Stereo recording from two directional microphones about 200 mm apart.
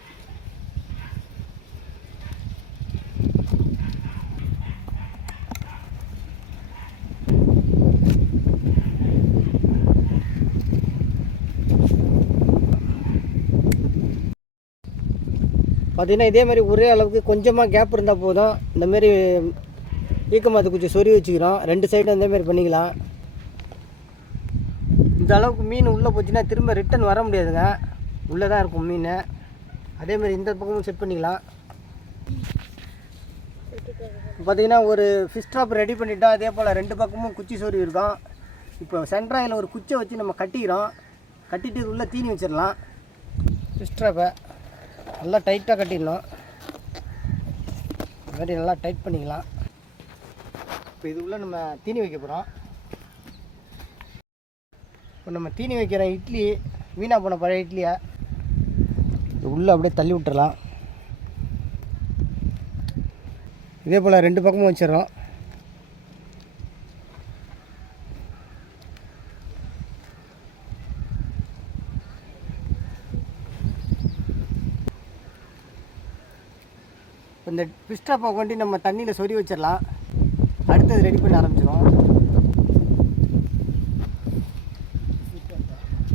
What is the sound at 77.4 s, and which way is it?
Speech, 10° right (ahead or behind).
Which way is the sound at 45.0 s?
Centre (ahead or behind).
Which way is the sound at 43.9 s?
5° left (ahead or behind).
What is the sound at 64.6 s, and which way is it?
Speech, 50° right (ahead or behind).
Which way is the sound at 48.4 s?
5° left (ahead or behind).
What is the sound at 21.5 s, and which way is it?
Speech, 30° left (ahead or behind).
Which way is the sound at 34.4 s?
15° left (ahead or behind).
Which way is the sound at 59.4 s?
30° right (ahead or behind).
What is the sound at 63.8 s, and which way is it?
A man's voice, 50° right (ahead or behind).